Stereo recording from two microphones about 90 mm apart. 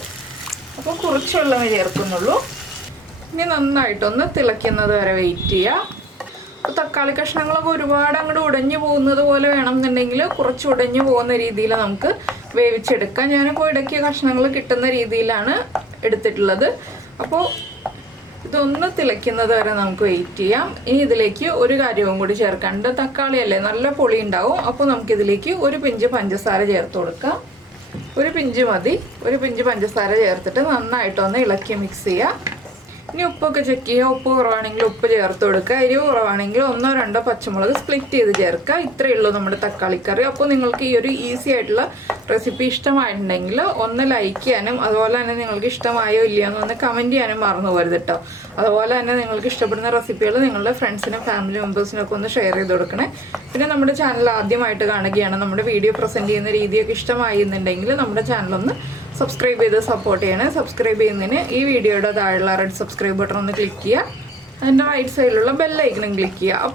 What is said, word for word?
അപ്പോൾ കുറച്ച് വെള്ളമേ ചേർക്കുന്നുള്ളൂ. ഇനി നന്നായിട്ടൊന്ന് തിളയ്ക്കുന്നത് വരെ വെയിറ്റ് ചെയ്യുക. അപ്പോൾ തക്കാളി കഷ്ണങ്ങളൊക്കെ ഒരുപാട് അങ്ങോട്ട് ഉടഞ്ഞു പോകുന്നത് പോലെ വേണമെന്നുണ്ടെങ്കിൽ കുറച്ച് ഉടഞ്ഞു പോകുന്ന രീതിയിൽ നമുക്ക് വേവിച്ചെടുക്കാം. ഞാനിപ്പോൾ ഇടയ്ക്ക് കഷ്ണങ്ങൾ കിട്ടുന്ന രീതിയിലാണ് എടുത്തിട്ടുള്ളത്. അപ്പോൾ ഇതൊന്ന് തിളയ്ക്കുന്നത് വരെ നമുക്ക് വെയിറ്റ് ചെയ്യാം. ഇനി ഇതിലേക്ക് ഒരു കാര്യവും കൂടി ചേർക്കാനുണ്ട്. തക്കാളിയല്ലേ, നല്ല പുളി ഉണ്ടാവും. അപ്പോൾ നമുക്കിതിലേക്ക് ഒരു പിഞ്ച് പഞ്ചസാര ചേർത്ത് കൊടുക്കാം. ഒരു പിഞ്ച് മതി. ഒരു പിഞ്ച് പഞ്ചസാര ചേർത്തിട്ട് നന്നായിട്ടൊന്ന് ഇളക്കി മിക്സ് ചെയ്യുക. ഇനി ഉപ്പൊക്കെ ചെക്ക് ചെയ്യുക. ഉപ്പ് കുറവാണെങ്കിൽ ഉപ്പ് ചേർത്ത് കൊടുക്കുക. എരിവ് കുറവാണെങ്കിൽ ഒന്നോ രണ്ടോ പച്ചമുളക് സ്പ്ലിറ്റ് ചെയ്ത് ചേർക്കുക. ഇത്രയേ ഉള്ളൂ നമ്മുടെ തക്കാളിക്കറി. അപ്പോൾ നിങ്ങൾക്ക് ഈ ഒരു ഈസി ആയിട്ടുള്ള റെസിപ്പി ഇഷ്ടമായിട്ടുണ്ടെങ്കിൽ ഒന്ന് ലൈക്ക് ചെയ്യാനും അതുപോലെ തന്നെ നിങ്ങൾക്ക് ഇഷ്ടമായോ ഇല്ലയോ എന്നൊന്ന് കമൻറ്റ് ചെയ്യാനും മറന്നു പോരുത് കേട്ടോ. അതുപോലെ തന്നെ നിങ്ങൾക്ക് ഇഷ്ടപ്പെടുന്ന റെസിപ്പികൾ നിങ്ങളുടെ ഫ്രണ്ട്സിനും ഫാമിലി മെമ്പേഴ്സിനൊക്കെ ഒന്ന് ഷെയർ ചെയ്ത് കൊടുക്കണേ. പിന്നെ നമ്മുടെ ചാനൽ ആദ്യമായിട്ട് കാണുകയാണ്, നമ്മുടെ വീഡിയോ പ്രസൻറ്റ് ചെയ്യുന്ന രീതിയൊക്കെ ഇഷ്ടമായി എന്നുണ്ടെങ്കിൽ നമ്മുടെ ചാനലൊന്ന് സബ്സ്ക്രൈബ് ചെയ്ത് സപ്പോർട്ട് ചെയ്യണേ. സബ്സ്ക്രൈബ് ചെയ്യുന്നതിന് ഈ വീഡിയോയുടെ താഴെയുള്ള റെഡ് സബ്സ്ക്രൈബ് ബട്ടൺ ഒന്ന് ക്ലിക്ക് ചെയ്യുക. അതിൻ്റെ റൈറ്റ് സൈഡിലുള്ള ബെൽ ഐക്കണും ക്ലിക്ക് ചെയ്യുക.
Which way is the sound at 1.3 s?
30° right (ahead or behind).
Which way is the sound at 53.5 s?
35° right (ahead or behind).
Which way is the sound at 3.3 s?
35° right (ahead or behind).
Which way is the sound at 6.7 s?
35° right (ahead or behind).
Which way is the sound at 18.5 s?
30° right (ahead or behind).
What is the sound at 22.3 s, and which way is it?
A woman's voice, 45° right (ahead or behind).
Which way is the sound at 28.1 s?
45° right (ahead or behind).